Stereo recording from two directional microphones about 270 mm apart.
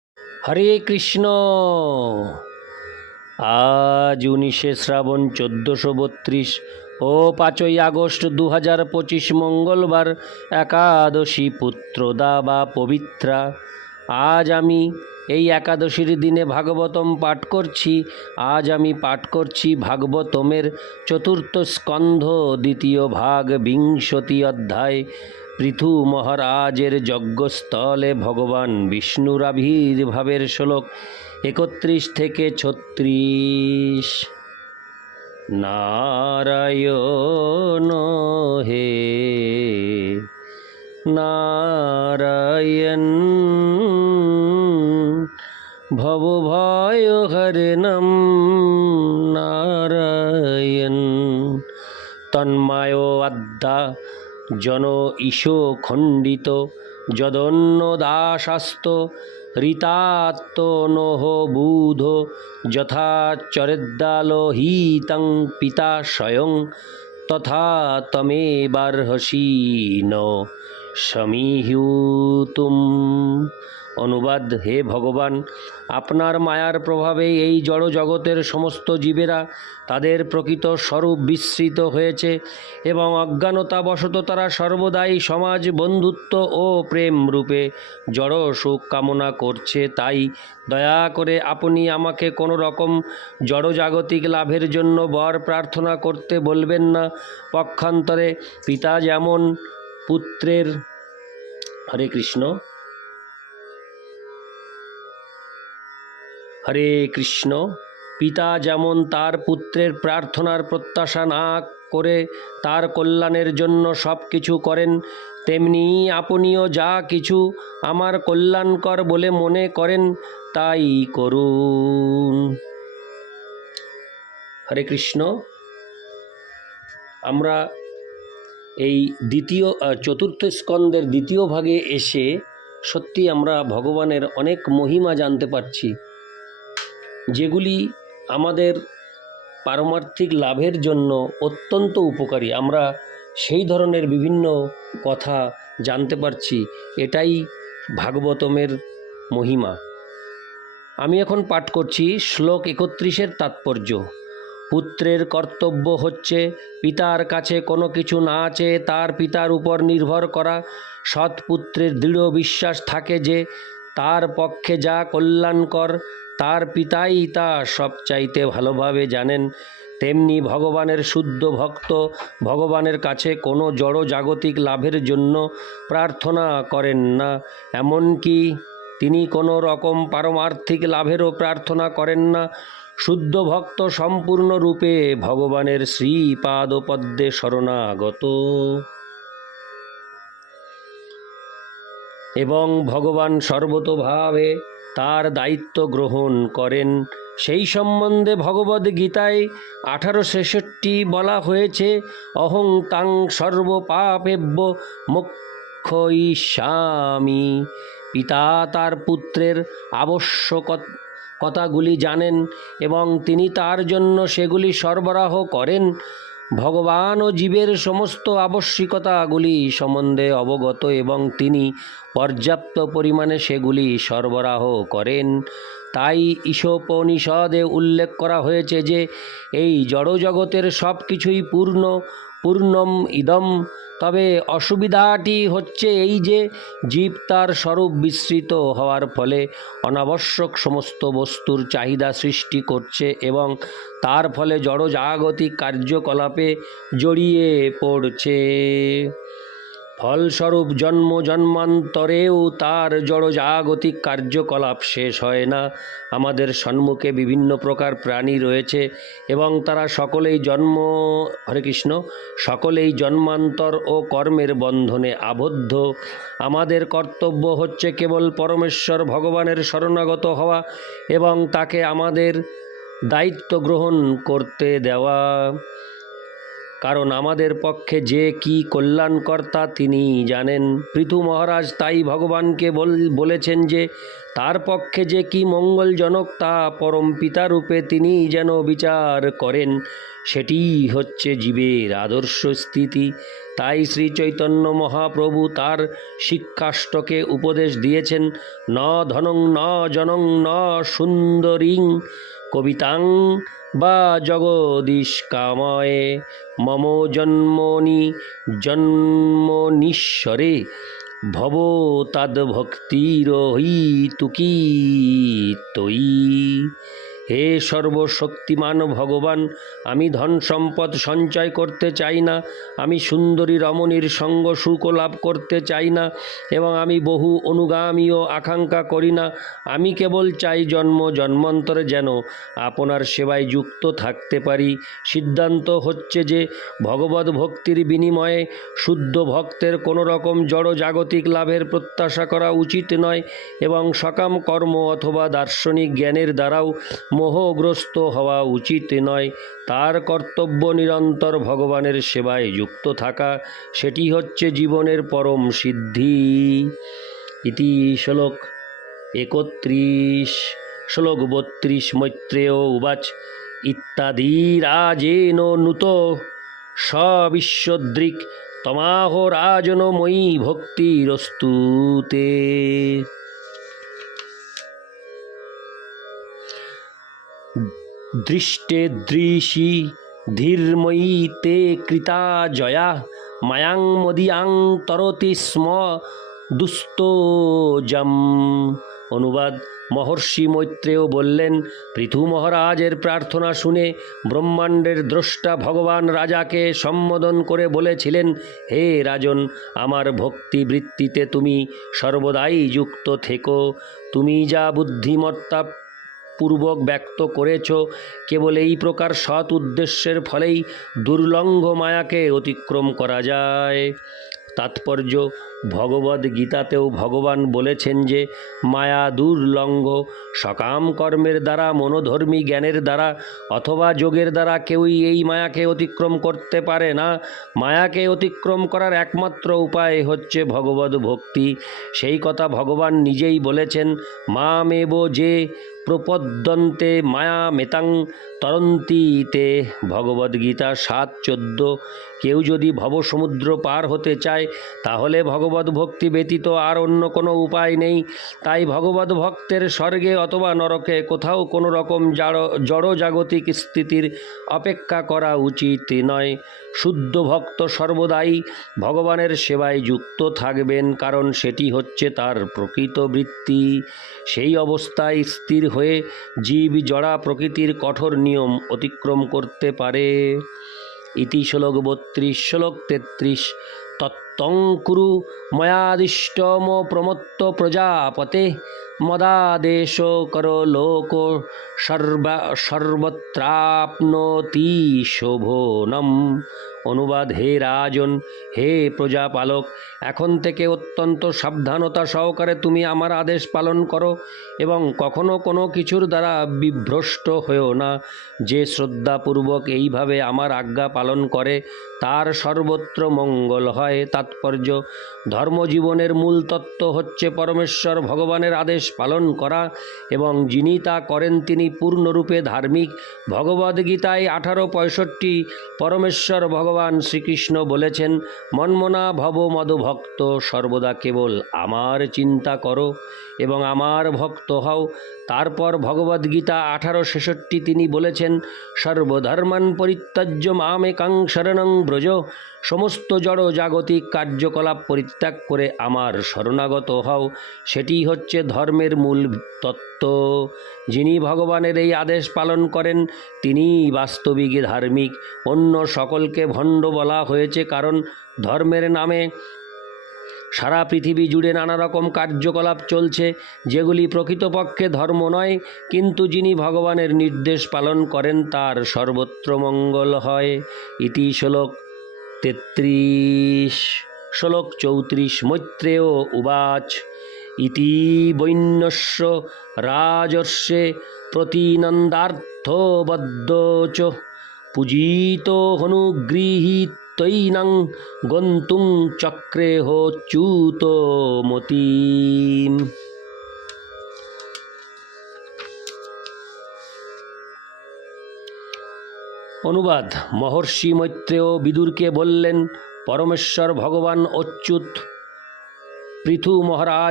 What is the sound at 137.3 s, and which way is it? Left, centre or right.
Speech, right.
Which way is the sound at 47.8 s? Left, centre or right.
Right.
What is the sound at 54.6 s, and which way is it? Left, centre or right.
Mantra, right.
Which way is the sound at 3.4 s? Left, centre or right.
Right.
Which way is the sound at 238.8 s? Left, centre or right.
Right.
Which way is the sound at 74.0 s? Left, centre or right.
Right.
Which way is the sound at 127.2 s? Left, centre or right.
Right.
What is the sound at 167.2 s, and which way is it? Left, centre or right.
A man's voice, right.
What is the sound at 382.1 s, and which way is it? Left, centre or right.
A man's voice, right.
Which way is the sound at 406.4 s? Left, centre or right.
Right.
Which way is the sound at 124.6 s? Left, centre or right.
Right.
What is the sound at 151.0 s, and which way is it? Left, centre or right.
Speech, right.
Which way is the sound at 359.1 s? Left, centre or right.
Right.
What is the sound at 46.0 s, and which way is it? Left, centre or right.
A man's voice, right.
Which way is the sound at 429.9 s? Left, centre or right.
Right.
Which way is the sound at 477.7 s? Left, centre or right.
Right.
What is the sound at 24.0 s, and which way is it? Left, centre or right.
A man's voice, right.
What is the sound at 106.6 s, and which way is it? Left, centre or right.
Speech, right.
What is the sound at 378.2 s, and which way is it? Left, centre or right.
Speech, right.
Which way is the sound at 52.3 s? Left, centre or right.
Right.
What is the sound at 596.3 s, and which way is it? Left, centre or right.
Speech, right.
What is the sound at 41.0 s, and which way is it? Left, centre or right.
Mantra, right.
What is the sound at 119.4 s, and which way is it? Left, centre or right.
Speech, right.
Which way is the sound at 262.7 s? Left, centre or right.
Right.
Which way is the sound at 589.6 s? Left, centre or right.
Right.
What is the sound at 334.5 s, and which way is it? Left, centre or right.
Speech, right.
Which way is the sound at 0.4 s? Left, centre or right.
Right.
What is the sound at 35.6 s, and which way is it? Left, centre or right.
A man's voice, right.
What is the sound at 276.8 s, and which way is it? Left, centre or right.
Speech, right.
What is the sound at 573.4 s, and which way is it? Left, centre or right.
Speech, right.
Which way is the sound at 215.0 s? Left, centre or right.
Right.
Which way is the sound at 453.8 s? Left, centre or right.
Right.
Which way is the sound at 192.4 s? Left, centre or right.
Right.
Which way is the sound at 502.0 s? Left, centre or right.
Right.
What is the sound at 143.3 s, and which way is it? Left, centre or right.
Speech, centre.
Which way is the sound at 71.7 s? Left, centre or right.
Right.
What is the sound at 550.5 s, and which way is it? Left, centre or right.
A man's voice, right.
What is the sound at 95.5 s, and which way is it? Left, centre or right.
Speech, right.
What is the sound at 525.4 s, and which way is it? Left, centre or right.
A man's voice, right.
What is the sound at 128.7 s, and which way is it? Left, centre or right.
Speech, right.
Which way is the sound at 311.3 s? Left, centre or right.
Right.